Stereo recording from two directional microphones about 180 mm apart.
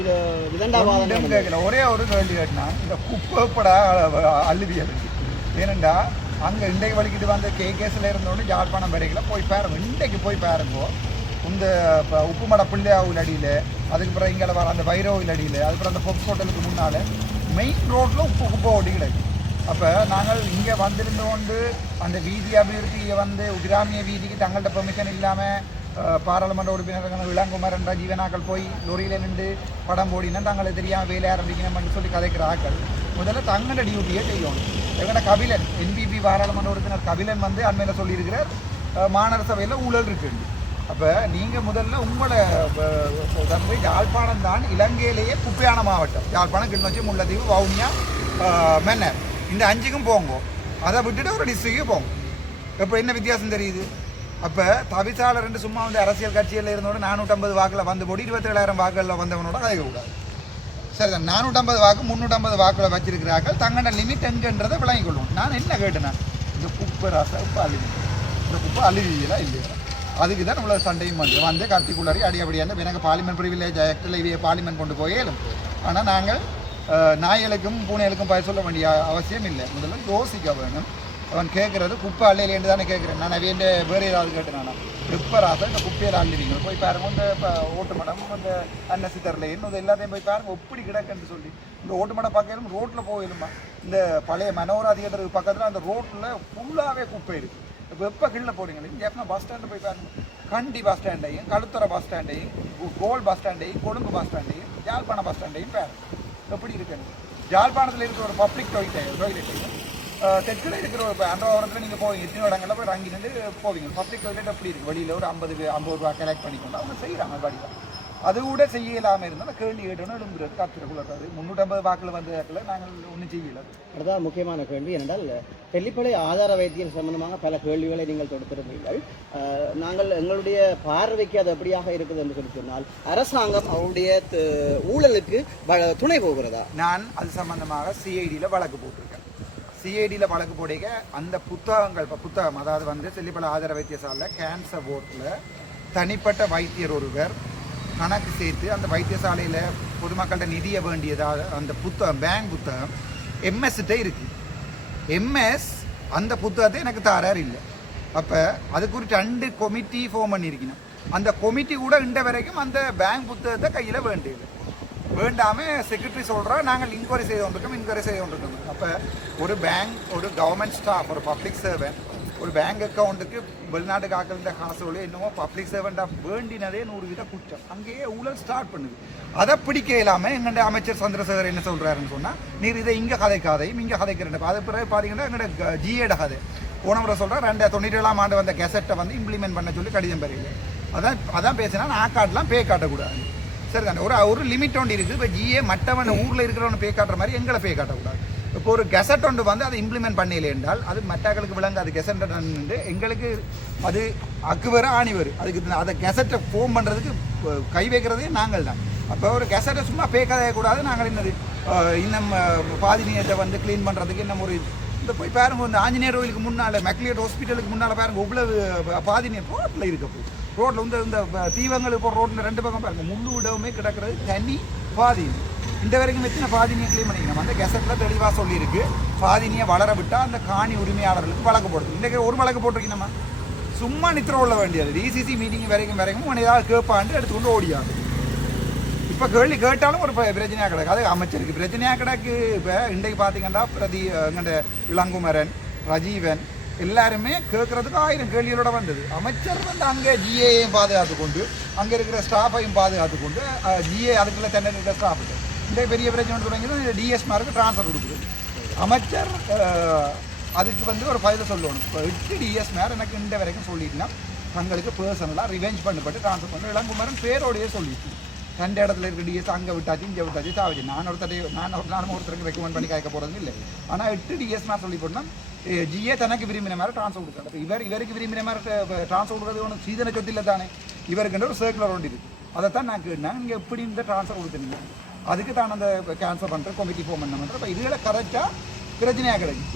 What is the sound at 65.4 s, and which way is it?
A man's voice, 5° right (ahead or behind).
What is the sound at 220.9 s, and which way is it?
Speech, 5° right (ahead or behind).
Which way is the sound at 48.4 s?
5° right (ahead or behind).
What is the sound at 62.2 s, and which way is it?
Speech, 10° right (ahead or behind).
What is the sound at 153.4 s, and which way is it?
Speech, centre (ahead or behind).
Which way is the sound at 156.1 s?
Centre (ahead or behind).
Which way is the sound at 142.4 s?
10° right (ahead or behind).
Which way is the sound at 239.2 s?
5° right (ahead or behind).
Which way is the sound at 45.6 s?
10° right (ahead or behind).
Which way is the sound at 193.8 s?
5° right (ahead or behind).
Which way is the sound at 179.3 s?
5° right (ahead or behind).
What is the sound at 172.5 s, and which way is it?
Speech, 5° right (ahead or behind).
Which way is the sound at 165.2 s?
Centre (ahead or behind).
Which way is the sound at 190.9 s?
5° right (ahead or behind).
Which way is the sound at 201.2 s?
5° right (ahead or behind).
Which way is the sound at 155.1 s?
Centre (ahead or behind).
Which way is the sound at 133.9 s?
60° left (ahead or behind).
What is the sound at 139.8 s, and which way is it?
Speech, 5° right (ahead or behind).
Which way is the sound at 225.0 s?
5° right (ahead or behind).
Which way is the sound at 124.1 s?
45° left (ahead or behind).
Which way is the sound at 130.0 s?
45° left (ahead or behind).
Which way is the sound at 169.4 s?
5° right (ahead or behind).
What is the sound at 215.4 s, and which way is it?
Speech, 5° right (ahead or behind).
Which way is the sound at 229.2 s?
5° right (ahead or behind).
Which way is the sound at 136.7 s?
Centre (ahead or behind).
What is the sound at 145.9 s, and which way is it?
Speech, 5° right (ahead or behind).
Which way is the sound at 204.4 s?
5° right (ahead or behind).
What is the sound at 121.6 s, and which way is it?
A man's voice, 10° right (ahead or behind).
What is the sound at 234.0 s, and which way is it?
Speech, 5° right (ahead or behind).